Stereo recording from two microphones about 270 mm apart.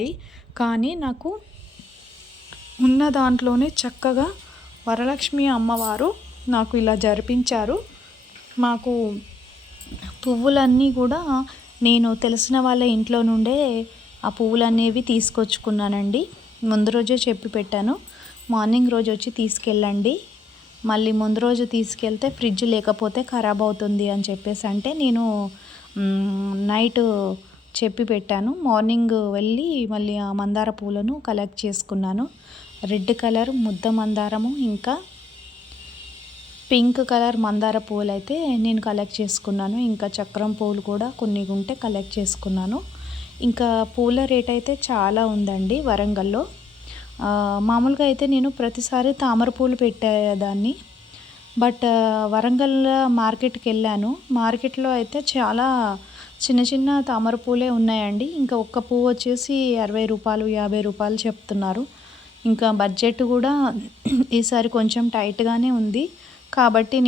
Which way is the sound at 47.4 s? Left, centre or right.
Centre.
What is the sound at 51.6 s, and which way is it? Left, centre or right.
Speech, centre.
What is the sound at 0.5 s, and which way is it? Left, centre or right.
Speech, centre.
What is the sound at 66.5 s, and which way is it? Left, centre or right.
Speech, centre.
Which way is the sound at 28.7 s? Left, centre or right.
Centre.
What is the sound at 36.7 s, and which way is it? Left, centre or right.
A woman's voice, centre.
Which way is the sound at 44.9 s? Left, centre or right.
Left.